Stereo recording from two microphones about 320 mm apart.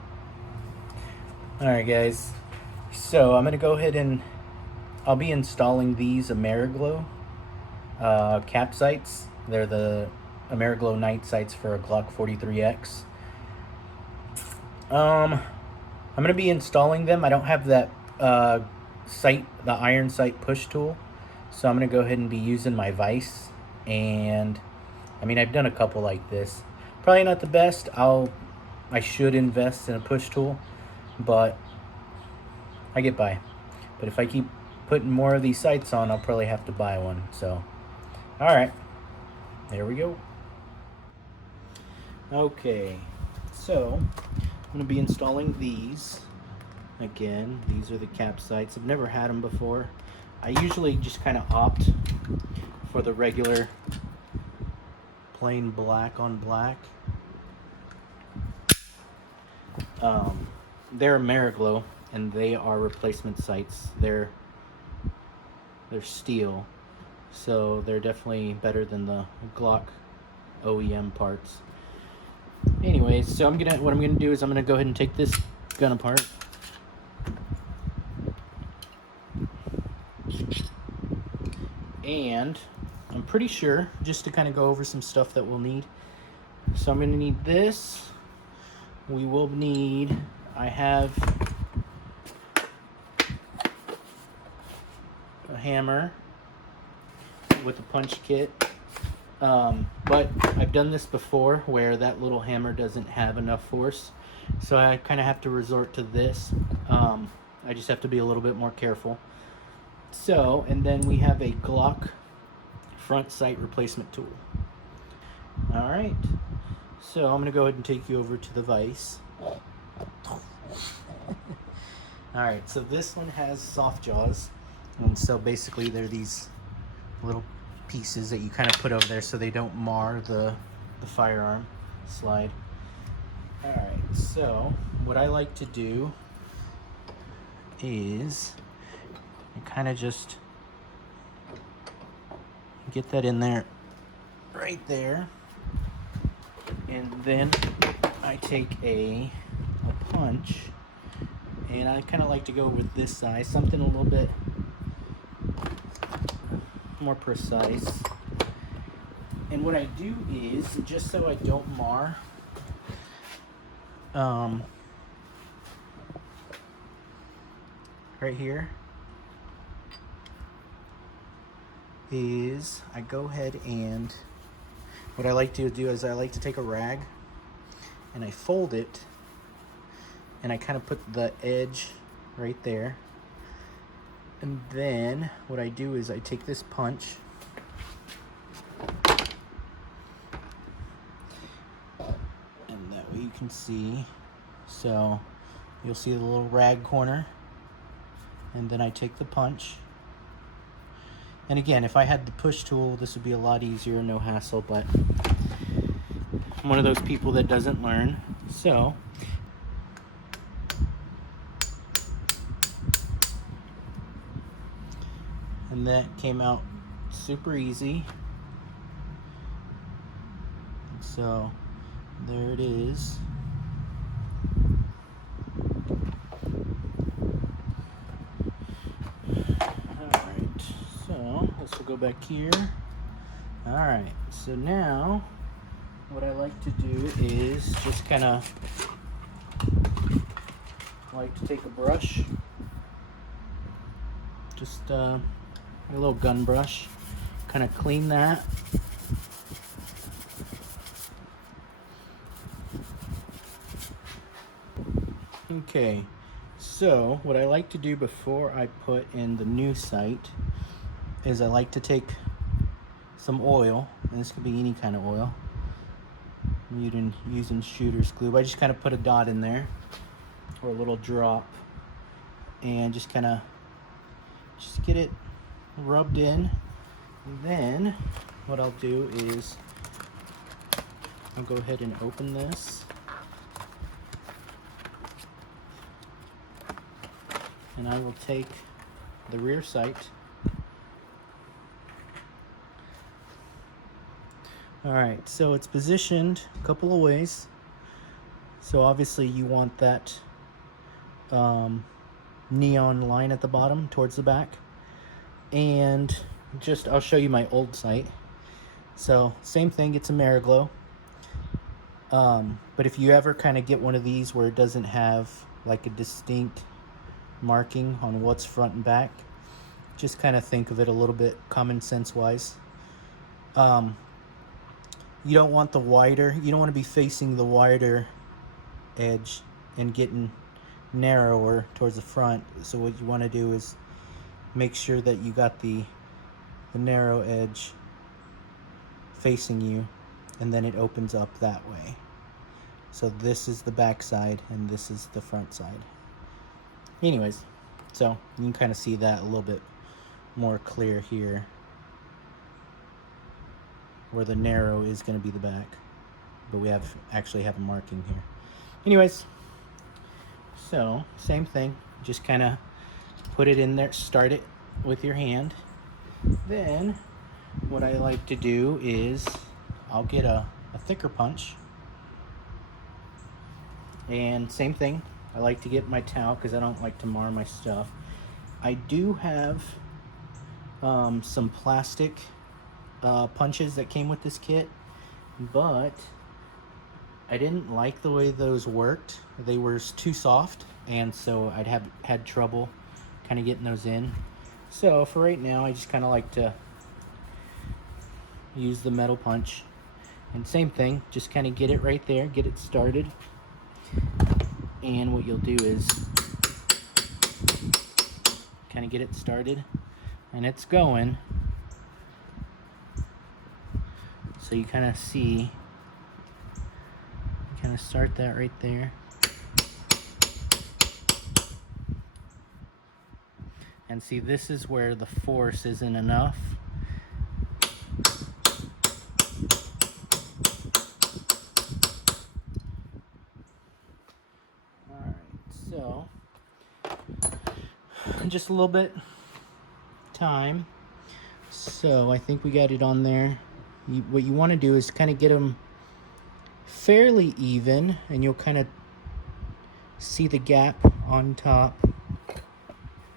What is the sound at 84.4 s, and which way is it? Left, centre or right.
Speech, right.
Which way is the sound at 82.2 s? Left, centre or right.
Right.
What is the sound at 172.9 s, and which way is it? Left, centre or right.
Speech, centre.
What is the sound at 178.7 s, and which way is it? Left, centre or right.
Speech, centre.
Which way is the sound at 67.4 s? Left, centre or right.
Right.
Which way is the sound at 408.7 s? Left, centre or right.
Right.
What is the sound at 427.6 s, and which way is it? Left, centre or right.
Tick-tock, centre.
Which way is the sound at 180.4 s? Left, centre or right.
Centre.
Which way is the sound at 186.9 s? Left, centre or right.
Right.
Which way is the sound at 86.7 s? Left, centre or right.
Right.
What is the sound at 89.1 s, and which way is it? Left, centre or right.
Speech, right.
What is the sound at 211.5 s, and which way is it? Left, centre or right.
Hammer, centre.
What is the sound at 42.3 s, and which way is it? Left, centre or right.
Speech, right.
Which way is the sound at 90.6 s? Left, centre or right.
Right.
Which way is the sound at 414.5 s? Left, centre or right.
Right.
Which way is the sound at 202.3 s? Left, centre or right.
Centre.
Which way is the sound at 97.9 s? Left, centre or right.
Right.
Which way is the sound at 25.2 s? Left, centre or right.
Centre.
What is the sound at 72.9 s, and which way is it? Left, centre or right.
Speech, right.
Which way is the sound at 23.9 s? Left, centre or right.
Centre.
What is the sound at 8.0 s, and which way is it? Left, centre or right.
Speech, centre.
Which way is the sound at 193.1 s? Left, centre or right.
Right.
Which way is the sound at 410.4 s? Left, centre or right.
Right.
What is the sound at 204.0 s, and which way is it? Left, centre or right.
Speech, right.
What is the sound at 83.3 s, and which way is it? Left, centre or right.
Speech, right.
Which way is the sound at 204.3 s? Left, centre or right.
Right.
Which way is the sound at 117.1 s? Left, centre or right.
Right.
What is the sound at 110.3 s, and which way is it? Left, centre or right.
Speech, right.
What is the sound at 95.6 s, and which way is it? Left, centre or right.
Speech, right.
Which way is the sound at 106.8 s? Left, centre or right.
Right.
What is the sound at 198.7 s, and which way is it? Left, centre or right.
Speech, right.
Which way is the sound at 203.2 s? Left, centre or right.
Right.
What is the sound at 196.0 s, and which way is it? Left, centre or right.
Speech, right.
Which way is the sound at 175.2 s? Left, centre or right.
Centre.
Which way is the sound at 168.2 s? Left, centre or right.
Centre.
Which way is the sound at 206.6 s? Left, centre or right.
Right.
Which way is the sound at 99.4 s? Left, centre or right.
Right.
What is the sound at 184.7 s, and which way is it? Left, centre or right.
Speech, centre.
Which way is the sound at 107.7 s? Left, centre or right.
Centre.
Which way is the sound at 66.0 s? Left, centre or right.
Right.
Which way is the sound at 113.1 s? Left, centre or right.
Right.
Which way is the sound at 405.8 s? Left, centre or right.
Centre.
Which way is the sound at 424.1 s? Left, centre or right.
Right.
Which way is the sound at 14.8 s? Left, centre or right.
Centre.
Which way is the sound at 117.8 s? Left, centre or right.
Right.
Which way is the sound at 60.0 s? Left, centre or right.
Right.